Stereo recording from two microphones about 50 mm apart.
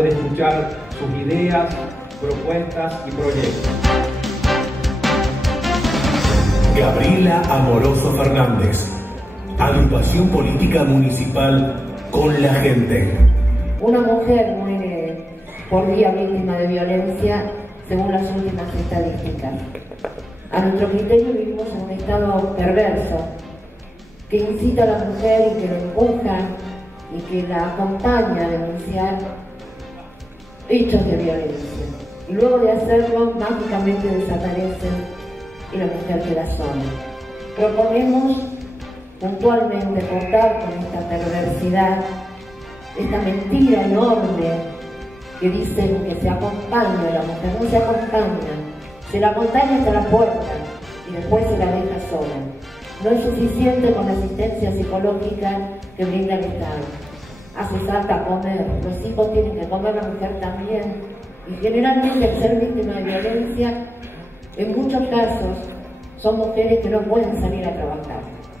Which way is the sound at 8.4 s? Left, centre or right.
Left.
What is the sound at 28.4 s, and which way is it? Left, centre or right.
Speech, left.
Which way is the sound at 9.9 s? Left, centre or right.
Right.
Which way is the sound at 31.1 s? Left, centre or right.
Centre.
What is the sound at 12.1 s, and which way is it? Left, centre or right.
A man's voice, left.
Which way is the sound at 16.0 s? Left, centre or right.
Left.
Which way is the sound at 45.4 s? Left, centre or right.
Left.